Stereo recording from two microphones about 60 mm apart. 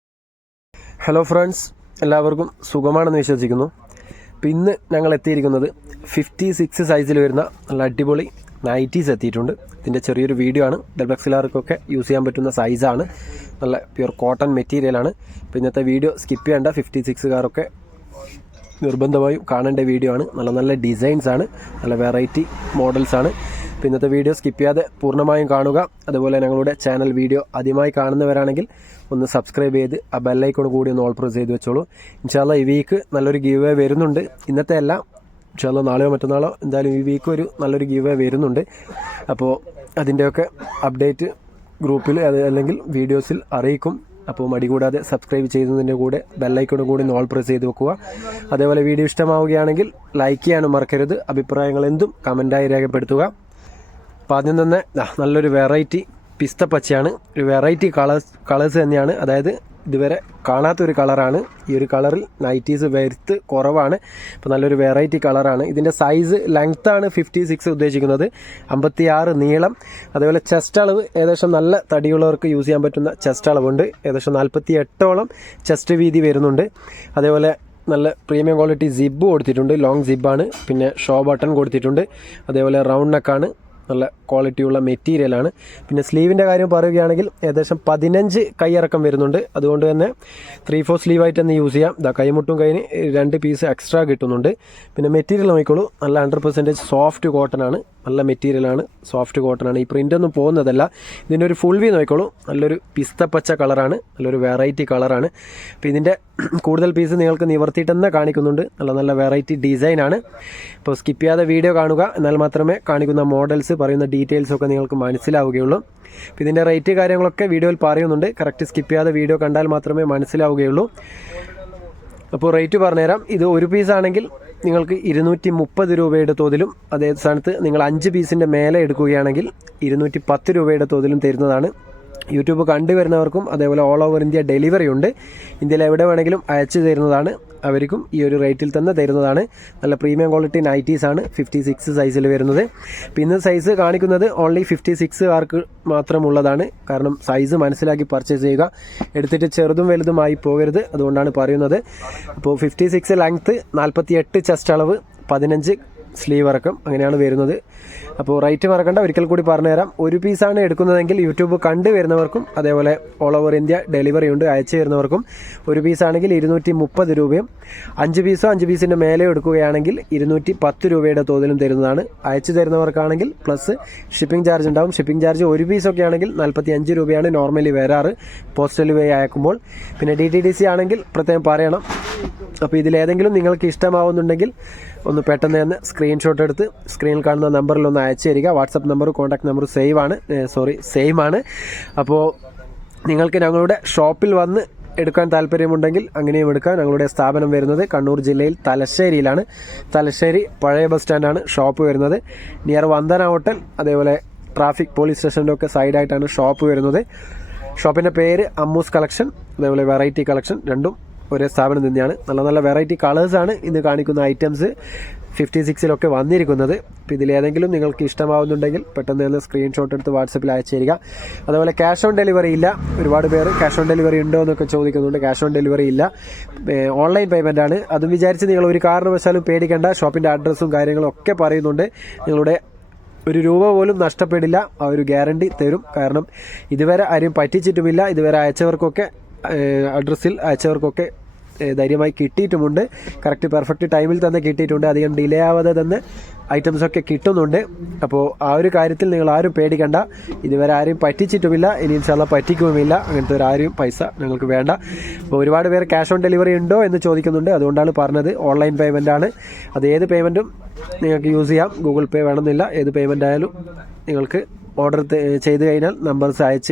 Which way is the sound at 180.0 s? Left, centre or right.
Right.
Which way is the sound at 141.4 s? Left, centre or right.
Right.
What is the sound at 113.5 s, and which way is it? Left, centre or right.
Speech, right.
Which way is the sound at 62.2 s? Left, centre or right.
Right.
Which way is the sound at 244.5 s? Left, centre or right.
Right.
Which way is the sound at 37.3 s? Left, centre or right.
Right.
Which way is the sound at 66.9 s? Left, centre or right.
Right.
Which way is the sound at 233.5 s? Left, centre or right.
Right.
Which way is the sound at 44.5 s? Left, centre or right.
Right.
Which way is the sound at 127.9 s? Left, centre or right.
Right.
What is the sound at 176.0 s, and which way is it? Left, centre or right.
Speech, right.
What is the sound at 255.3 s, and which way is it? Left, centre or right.
Speech, right.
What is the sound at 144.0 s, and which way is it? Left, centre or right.
Speech, right.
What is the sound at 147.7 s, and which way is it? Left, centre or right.
Speech, right.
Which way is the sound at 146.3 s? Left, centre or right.
Right.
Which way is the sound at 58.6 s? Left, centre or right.
Right.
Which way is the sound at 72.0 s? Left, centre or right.
Right.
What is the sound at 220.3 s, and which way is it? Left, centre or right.
Speech, right.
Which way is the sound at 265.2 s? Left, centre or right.
Right.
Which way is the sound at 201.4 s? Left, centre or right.
Right.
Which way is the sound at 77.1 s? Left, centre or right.
Right.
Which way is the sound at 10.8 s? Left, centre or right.
Right.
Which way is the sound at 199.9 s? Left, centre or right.
Right.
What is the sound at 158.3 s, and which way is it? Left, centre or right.
Speech, right.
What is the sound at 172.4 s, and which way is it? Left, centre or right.
Speech, right.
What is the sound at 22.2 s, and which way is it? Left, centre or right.
Speech, right.